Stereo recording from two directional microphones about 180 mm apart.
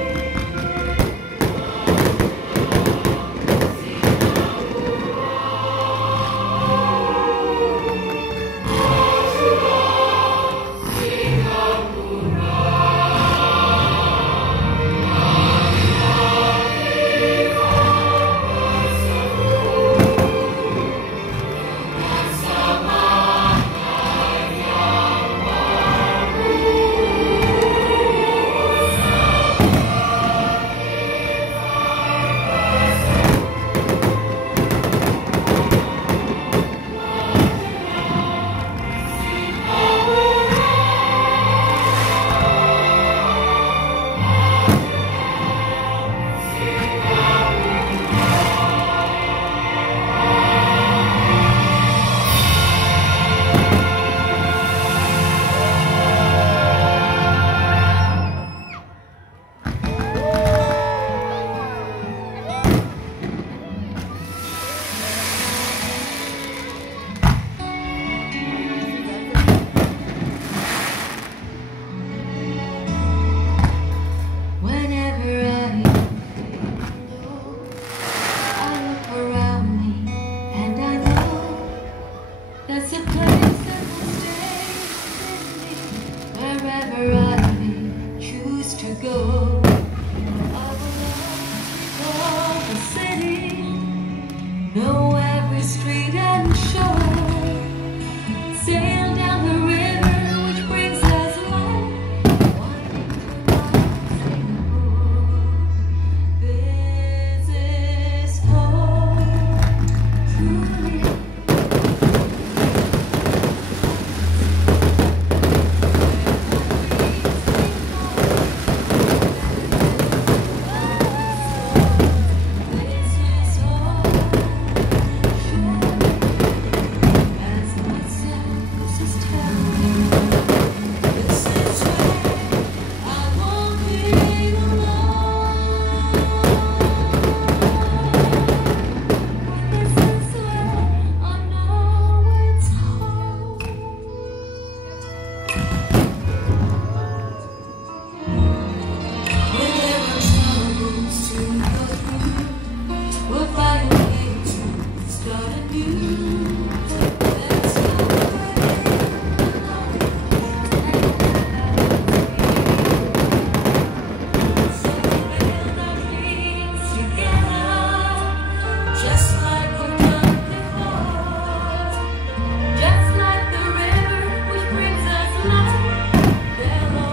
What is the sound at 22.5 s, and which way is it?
Choir, 40° right (ahead or behind).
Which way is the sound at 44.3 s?
45° right (ahead or behind).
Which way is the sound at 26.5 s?
45° right (ahead or behind).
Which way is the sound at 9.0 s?
45° right (ahead or behind).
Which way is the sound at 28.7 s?
50° right (ahead or behind).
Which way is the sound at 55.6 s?
40° right (ahead or behind).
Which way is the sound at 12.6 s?
50° right (ahead or behind).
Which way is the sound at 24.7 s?
40° right (ahead or behind).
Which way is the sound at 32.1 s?
50° right (ahead or behind).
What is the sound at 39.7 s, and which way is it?
Music, 35° right (ahead or behind).